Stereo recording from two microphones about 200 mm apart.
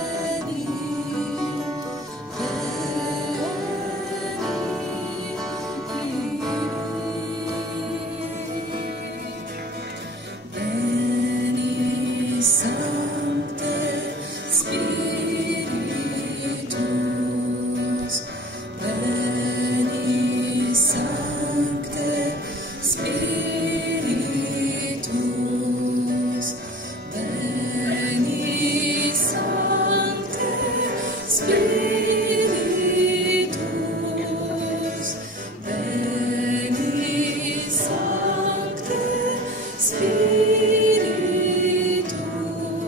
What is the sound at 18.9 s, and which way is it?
Music, 65° right (ahead or behind).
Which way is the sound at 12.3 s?
65° right (ahead or behind).